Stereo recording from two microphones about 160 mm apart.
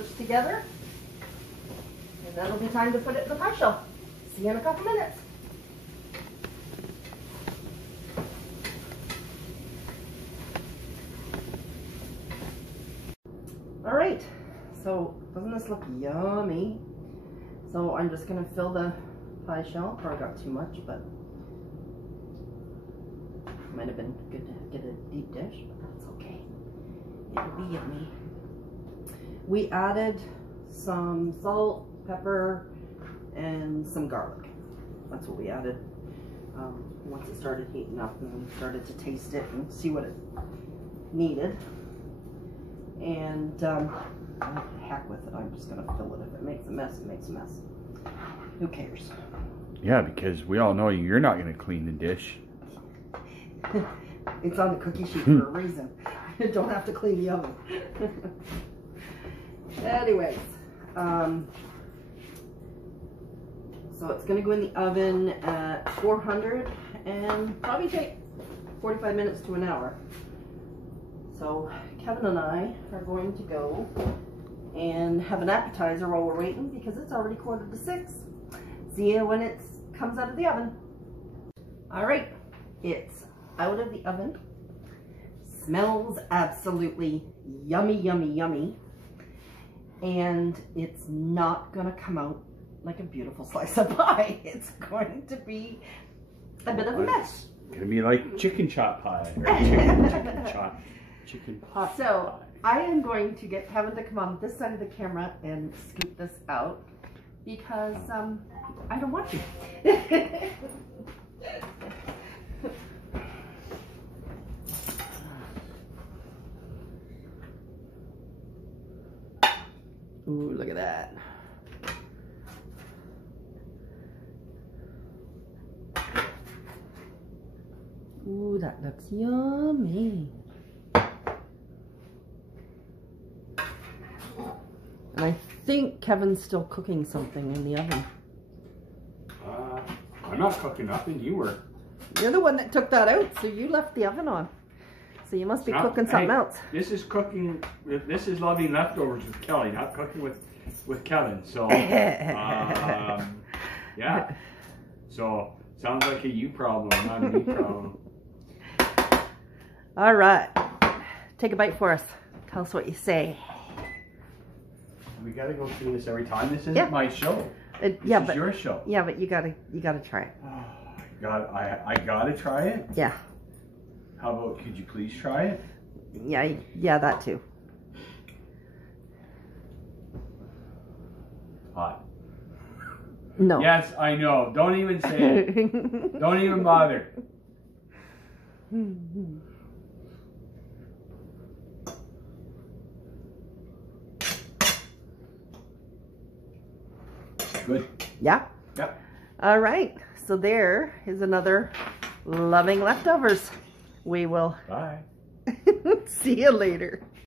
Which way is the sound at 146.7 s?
Centre (ahead or behind).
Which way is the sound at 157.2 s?
15° right (ahead or behind).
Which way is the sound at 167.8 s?
15° right (ahead or behind).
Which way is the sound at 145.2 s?
15° right (ahead or behind).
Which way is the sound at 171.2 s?
10° left (ahead or behind).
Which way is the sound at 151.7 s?
15° right (ahead or behind).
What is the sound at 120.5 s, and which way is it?
Speech, 30° right (ahead or behind).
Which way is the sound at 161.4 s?
10° right (ahead or behind).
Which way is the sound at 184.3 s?
5° left (ahead or behind).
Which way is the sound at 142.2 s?
30° right (ahead or behind).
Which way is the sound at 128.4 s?
30° right (ahead or behind).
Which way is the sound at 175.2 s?
15° left (ahead or behind).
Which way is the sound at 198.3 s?
15° right (ahead or behind).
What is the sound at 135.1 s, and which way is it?
Speech, 25° right (ahead or behind).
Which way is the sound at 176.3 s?
15° right (ahead or behind).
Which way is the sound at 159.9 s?
10° right (ahead or behind).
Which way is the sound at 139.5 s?
5° right (ahead or behind).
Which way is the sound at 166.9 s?
5° left (ahead or behind).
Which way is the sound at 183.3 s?
20° left (ahead or behind).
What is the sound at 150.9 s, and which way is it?
Speech, centre (ahead or behind).